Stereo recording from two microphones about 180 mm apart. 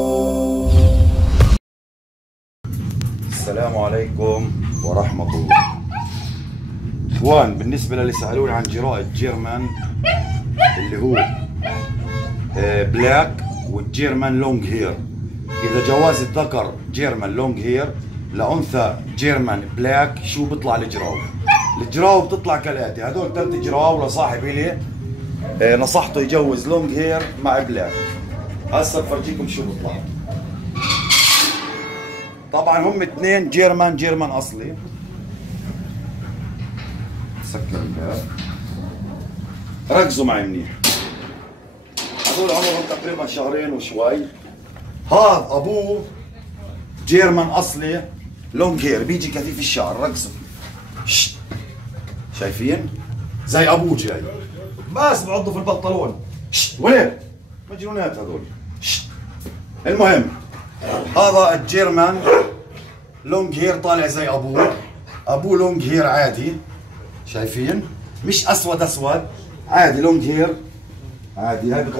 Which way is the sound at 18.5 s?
Centre (ahead or behind).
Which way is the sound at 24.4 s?
20° right (ahead or behind).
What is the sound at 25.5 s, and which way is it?
Speech, 50° right (ahead or behind).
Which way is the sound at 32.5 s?
65° right (ahead or behind).